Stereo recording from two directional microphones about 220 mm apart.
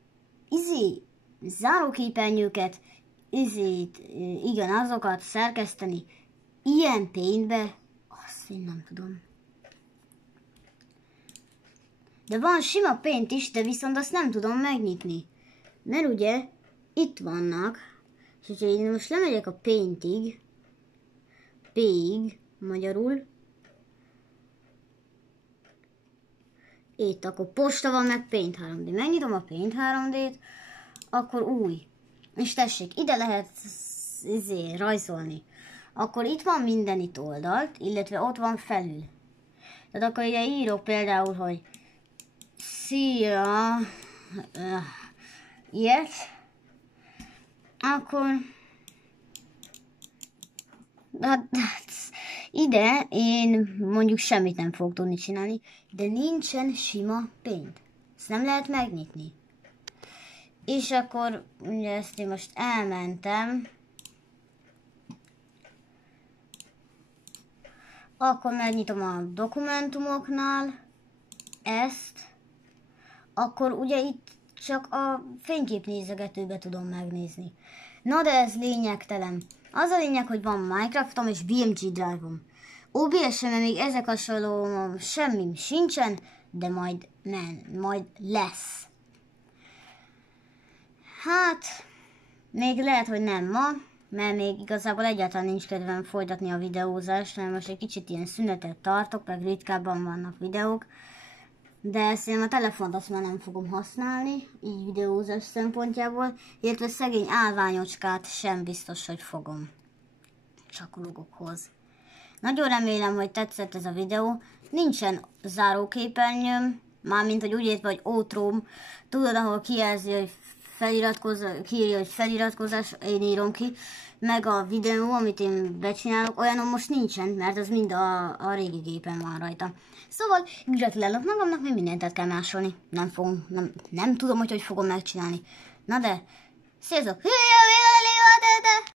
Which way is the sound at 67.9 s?
5° left (ahead or behind).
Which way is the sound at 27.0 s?
5° right (ahead or behind).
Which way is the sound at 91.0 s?
Centre (ahead or behind).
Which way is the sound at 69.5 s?
5° left (ahead or behind).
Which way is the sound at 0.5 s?
15° right (ahead or behind).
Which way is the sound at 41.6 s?
35° right (ahead or behind).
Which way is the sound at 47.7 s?
Centre (ahead or behind).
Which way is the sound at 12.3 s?
5° right (ahead or behind).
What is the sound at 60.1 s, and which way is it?
Speech, centre (ahead or behind).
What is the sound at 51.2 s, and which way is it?
Speech, centre (ahead or behind).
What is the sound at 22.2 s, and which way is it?
Speech, 5° right (ahead or behind).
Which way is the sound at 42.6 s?
Centre (ahead or behind).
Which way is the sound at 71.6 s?
5° left (ahead or behind).